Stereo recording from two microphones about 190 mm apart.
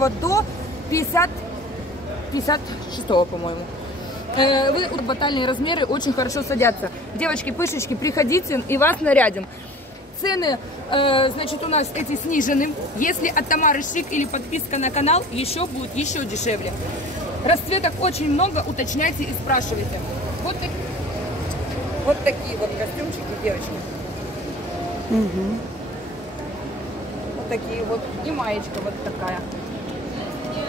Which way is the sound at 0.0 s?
15° left (ahead or behind).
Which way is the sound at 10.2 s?
20° left (ahead or behind).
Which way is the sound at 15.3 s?
30° left (ahead or behind).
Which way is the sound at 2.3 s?
20° left (ahead or behind).